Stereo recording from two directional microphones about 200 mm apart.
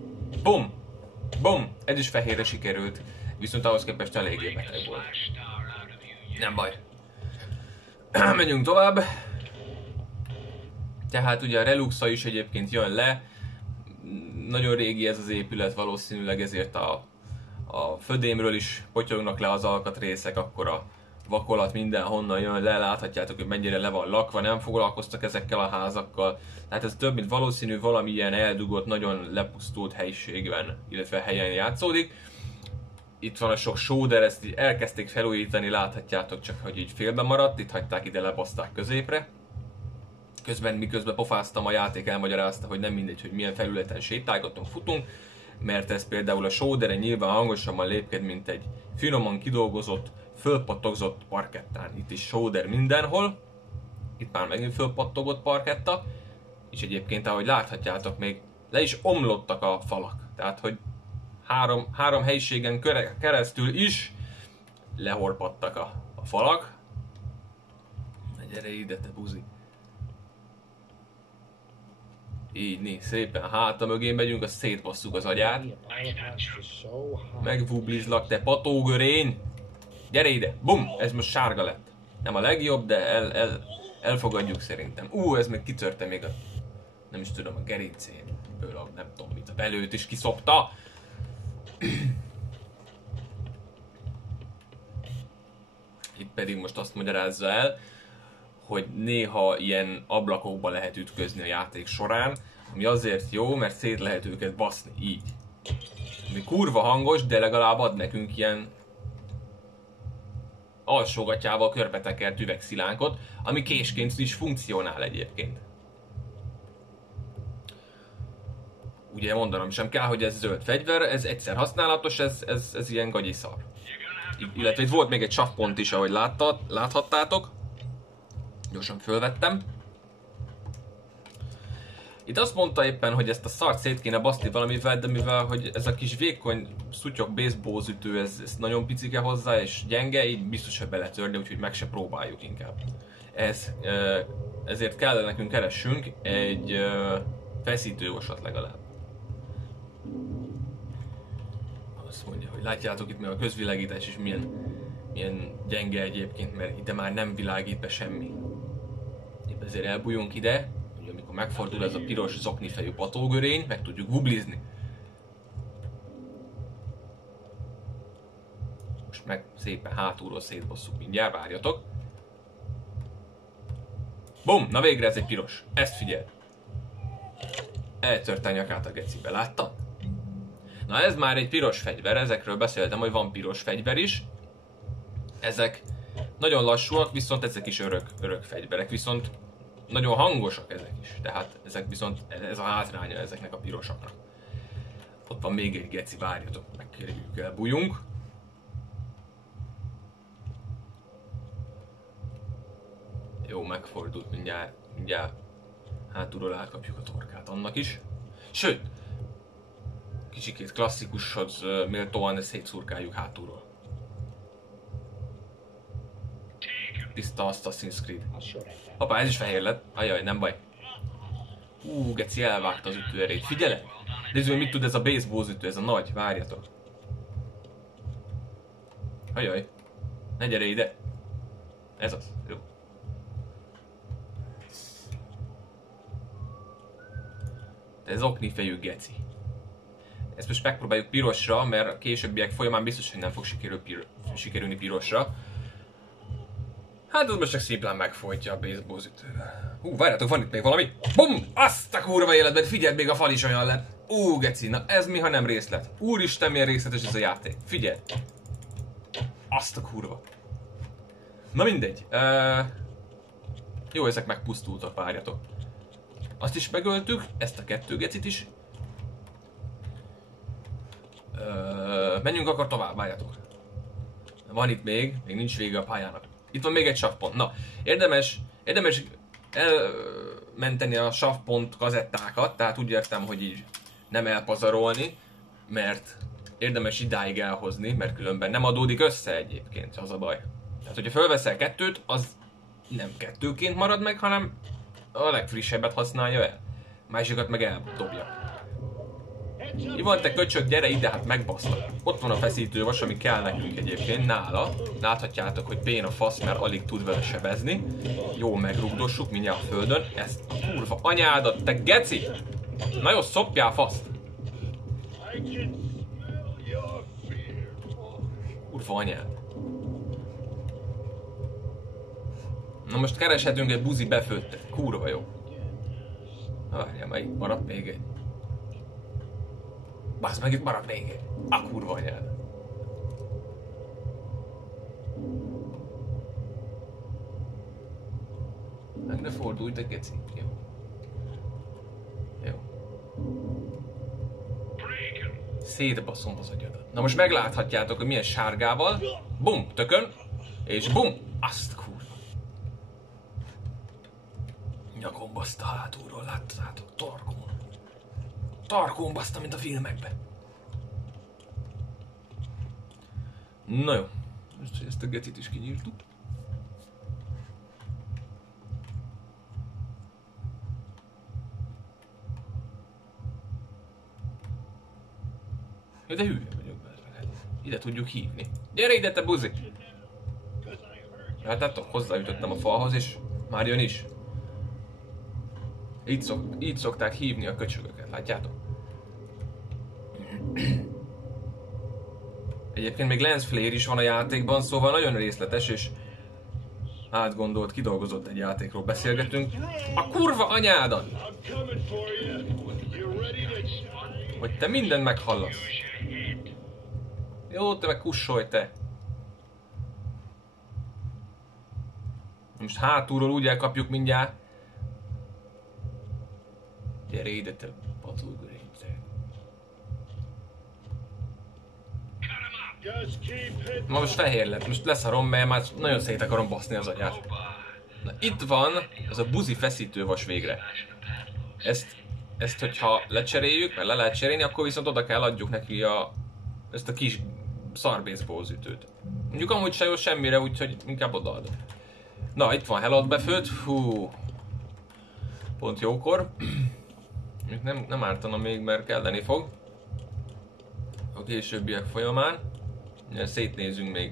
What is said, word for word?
Bum! Bum! Ez is fehérre sikerült, viszont ahhoz képest eléggé beteg volt. Nem baj. Megyünk tovább. Tehát ugye a Reluxa is egyébként jön le. Nagyon régi ez az épület, valószínűleg ezért a, a födémről is potyognak le az alkatrészek, akkor a vakolat mindenhonnan jön le, láthatjátok, hogy mennyire le van lakva, nem foglalkoztak ezekkel a házakkal. Tehát ez több mint valószínű valamilyen eldugott, nagyon lepusztult helyiségben, illetve helyen játszódik. Itt van a sok sóder, ezt így elkezdték felújítani, láthatjátok csak, hogy így félbe maradt, itt hagyták, ide lebaszták középre. Közben, miközben pofáztam, a játék elmagyarázta, hogy nem mindegy, hogy milyen felületen sétálgatunk, futunk, mert ez például a sódere nyilván hangosabban lépked, mint egy finoman kidolgozott, fölpattogzott parkettán. Itt is sóder mindenhol, itt már megint fölpattogott parketta, és egyébként, ahogy láthatjátok, még le is omlottak a falak. Tehát, hogy három, három helyiségen keresztül is lehorpadtak a, a falak. Gyere ide, te buzi! Így néz, szépen háta mögé megyünk, azt szétbasszuk az agyát. Megvublizlak, te patógörény! Gyere ide! Bum! Ez most sárga lett. Nem a legjobb, de el, el, elfogadjuk szerintem. Ú, ez még kitörte még a... nem is tudom, a gerincéből, a nem tudom mit, a belőt is kiszopta. Itt pedig most azt magyarázza el, hogy néha ilyen ablakokba lehet ütközni a játék során, ami azért jó, mert szét lehet őket baszni, így. Ami kurva hangos, de legalább ad nekünk ilyen alsógatjával körbetekert üvegszilánkot, ami késként is funkcionál egyébként. Ugye mondanom sem kell, hogy ez zöld fegyver, ez egyszer használatos, ez, ez, ez ilyen gagyi szar. Illetve itt volt még egy savpont is, ahogy láttad, láthattátok. Gyorsan fölvettem. Itt azt mondta éppen, hogy ezt a szart szét kéne baszni valamivel, de mivel hogy ez a kis vékony szutyok baseballütő, ez, ez nagyon picike hozzá és gyenge, így biztos, hogy beletörni, úgyhogy meg se próbáljuk inkább. Ez, ezért kellene nekünk keressünk egy feszítővasat legalább. Azt mondja, hogy látjátok itt még a közvilágítás is milyen, milyen gyenge egyébként, mert ide már nem világít be semmi. Épp ezért elbújunk ide, hogy amikor megfordul ez a piros zoknifejű patógörény, meg tudjuk vublizni. Most meg szépen hátulról szétbasszuk, mindjárt várjatok. Bum! Na végre ez egy piros. Ezt figyeld. Eltörte a nyakát a gecibe, láttad? Na ez már egy piros fegyver, ezekről beszéltem, hogy van piros fegyver is. Ezek nagyon lassúak, viszont ezek is örök, örök fegyverek, viszont nagyon hangosak ezek is. Tehát ezek viszont, ez a hátránya ezeknek a pirosaknak. Ott van még egy geci, várjatok, megkérjük, elbújjunk. Jó, megfordult, mindjárt, mindjárt hátulról elkapjuk a torkát annak is. Sőt, kicsikét klasszikushoz méltóan, de szétszurkáljuk hátulról. Tiszta Assassin's Creed. Hoppá, ez is fehér lett. Ajaj, nem baj. Ú, geci, elvágta az ütőerét. Figyelj! Nézzük, mit tud ez a baseball ütő, ez a nagy. Várjatok. Ajaj. Ne gyere ide. Ez az. Jó. Ez oknifejű geci. Ezt most megpróbáljuk pirosra, mert a későbbiek folyamán biztos, hogy nem fog sikerül pir sikerülni pirosra. Hát az most csak szimplán megfojtja a baseballütővel. Hú, várjátok, van itt még valami. Bum! Azt a kurva életben, figyeld, még a fal is olyan lett. Ú, geci, na ez mi, ha nem részlet. Úristen, milyen részletes ez a játék. Figyelj. Azt a kurva. Na mindegy. Uh, jó, ezek megpusztultak, várjatok. Azt is megöltük, ezt a kettő gecit is. Uh, menjünk akkor tovább, várjátok. Van itt még, még nincs vége a pályának. Itt van még egy savpont. Na, érdemes, érdemes elmenteni a savpont kazettákat, tehát úgy értem, hogy így nem elpazarolni, mert érdemes idáig elhozni, mert különben nem adódik össze egyébként, az a baj. Tehát, hogyha fölveszel kettőt, az nem kettőként marad meg, hanem a legfrissebbet használja el. Másikat meg eldobja. Mi van, te köcsög, gyere ide, hát megbasztak. Ott van a feszítővas, ami kell nekünk egyébként nála. Láthatjátok, hogy pén a fasz, mert alig tud vele sebezni. Jó, megrugdossuk mindjárt a földön. Ezt a kurva anyádat, te geci! Na jó, szopjál faszt! Kurva anyád. Na most kereshetünk egy buzi befőttet. Kurva jó. Várjál, majd itt maradt még egy. Baszd meg, itt maradt még egy. A kurva anyád. Meg ne fordulj, te geci. Jó. Jó. Szétbaszom az agyadat. Na most megláthatjátok, hogy milyen sárgával. Bum, tökön. És bum. Azt kurva. Nyakon baszta hátulról, láttátok? Tarkon. Tarkon baszta, mint a filmekben. Na jó. Most, hogy ezt a gecit is kinyírtuk. Ja, de hülye vagyok benne. Ide tudjuk hívni. Gyere ide, te buzi! Láttátok? Hozzáütöttem a falhoz, és már jön is. Így, szok, így szokták hívni a köcsögöket, látjátok? Egyébként még lens flare is van a játékban, szóval nagyon részletes és átgondolt, kidolgozott egy játékról beszélgetünk. A kurva anyádat! Hogy te mindent meghallasz. Jó, te meg kussolj, te! Most hátulról úgy elkapjuk mindjárt. Gyere ide, te patulgörényszer. Ma most fehér lett, most leszarom, mert már nagyon szét akarom baszni az agyát. Na, itt van ez a buzi feszítővas végre. Ezt, ezt hogyha lecseréljük, mert le lehet cserélni, akkor viszont oda kell adjuk neki a, ezt a kis szar baseball ütőt. Mondjuk amúgy se jó semmire, úgyhogy inkább odaadom. Na, itt van Helot befőtt, hú. Pont jókor. Nem, nem ártana még, mert kelleni fog a későbbiek folyamán. Szétnézünk még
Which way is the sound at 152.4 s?
10° left (ahead or behind).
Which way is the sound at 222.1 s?
5° left (ahead or behind).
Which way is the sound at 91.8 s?
15° left (ahead or behind).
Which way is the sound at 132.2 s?
10° left (ahead or behind).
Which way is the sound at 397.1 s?
10° left (ahead or behind).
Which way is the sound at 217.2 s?
10° left (ahead or behind).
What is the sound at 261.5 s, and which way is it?
Speech, 10° left (ahead or behind).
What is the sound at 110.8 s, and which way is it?
Speech, 5° left (ahead or behind).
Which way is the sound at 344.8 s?
Centre (ahead or behind).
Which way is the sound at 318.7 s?
5° left (ahead or behind).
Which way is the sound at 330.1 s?
15° left (ahead or behind).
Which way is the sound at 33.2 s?
5° left (ahead or behind).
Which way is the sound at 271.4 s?
10° left (ahead or behind).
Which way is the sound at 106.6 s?
10° left (ahead or behind).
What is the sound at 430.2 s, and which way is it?
Speech, centre (ahead or behind).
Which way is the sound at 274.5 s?
10° left (ahead or behind).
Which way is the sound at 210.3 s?
5° left (ahead or behind).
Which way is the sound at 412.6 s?
10° left (ahead or behind).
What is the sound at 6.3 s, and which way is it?
Speech, 5° left (ahead or behind).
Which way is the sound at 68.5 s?
10° left (ahead or behind).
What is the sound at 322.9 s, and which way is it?
A man's voice, 5° left (ahead or behind).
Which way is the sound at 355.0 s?
10° left (ahead or behind).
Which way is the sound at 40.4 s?
10° left (ahead or behind).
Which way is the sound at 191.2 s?
5° left (ahead or behind).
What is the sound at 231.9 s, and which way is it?
A man's voice, 10° left (ahead or behind).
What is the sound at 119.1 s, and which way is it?
Speech, 10° left (ahead or behind).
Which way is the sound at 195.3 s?
10° left (ahead or behind).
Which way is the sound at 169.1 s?
5° left (ahead or behind).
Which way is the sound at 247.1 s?
5° left (ahead or behind).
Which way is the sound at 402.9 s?
30° right (ahead or behind).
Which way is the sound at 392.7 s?
10° left (ahead or behind).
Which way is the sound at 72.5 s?
10° left (ahead or behind).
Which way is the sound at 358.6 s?
10° left (ahead or behind).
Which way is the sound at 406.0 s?
Centre (ahead or behind).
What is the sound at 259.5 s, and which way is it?
Speech, 15° left (ahead or behind).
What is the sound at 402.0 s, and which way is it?
Speech, 35° right (ahead or behind).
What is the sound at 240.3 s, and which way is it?
Speech, 10° left (ahead or behind).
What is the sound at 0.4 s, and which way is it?
Speech, 10° left (ahead or behind).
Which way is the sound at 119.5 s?
5° left (ahead or behind).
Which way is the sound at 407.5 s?
10° left (ahead or behind).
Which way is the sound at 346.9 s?
10° left (ahead or behind).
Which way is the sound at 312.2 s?
30° right (ahead or behind).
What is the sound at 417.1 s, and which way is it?
Speech, 5° left (ahead or behind).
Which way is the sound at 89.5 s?
10° left (ahead or behind).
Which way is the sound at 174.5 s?
10° left (ahead or behind).